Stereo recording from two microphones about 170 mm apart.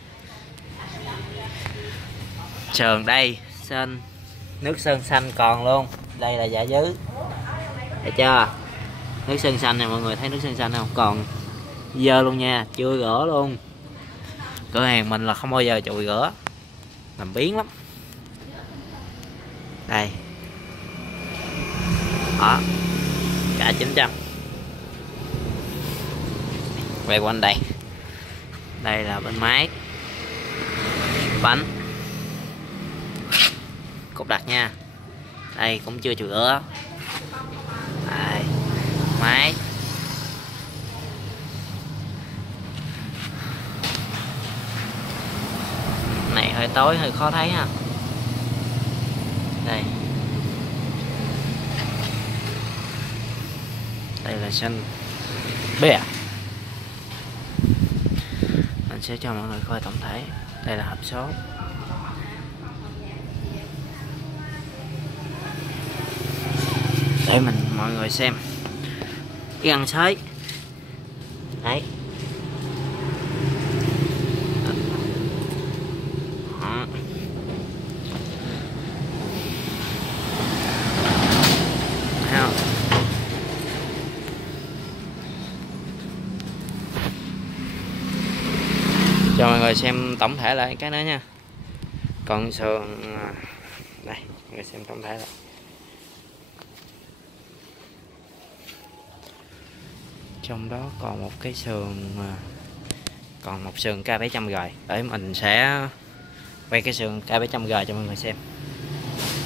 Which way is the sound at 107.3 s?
10° left (ahead or behind).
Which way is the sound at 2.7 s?
5° left (ahead or behind).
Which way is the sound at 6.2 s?
25° right (ahead or behind).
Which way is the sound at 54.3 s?
5° right (ahead or behind).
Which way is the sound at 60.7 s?
5° right (ahead or behind).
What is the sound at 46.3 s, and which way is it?
Speech, 5° left (ahead or behind).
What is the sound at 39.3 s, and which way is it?
Speech, centre (ahead or behind).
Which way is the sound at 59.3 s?
10° left (ahead or behind).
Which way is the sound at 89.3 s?
Centre (ahead or behind).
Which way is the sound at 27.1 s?
Centre (ahead or behind).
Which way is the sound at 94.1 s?
Centre (ahead or behind).